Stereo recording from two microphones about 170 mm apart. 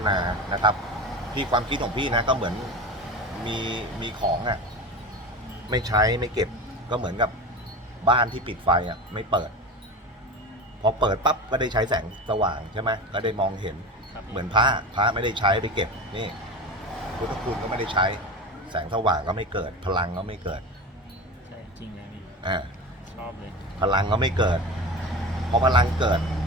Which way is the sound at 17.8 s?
30° right (ahead or behind).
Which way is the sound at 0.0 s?
25° right (ahead or behind).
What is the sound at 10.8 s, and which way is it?
A man's voice, 25° right (ahead or behind).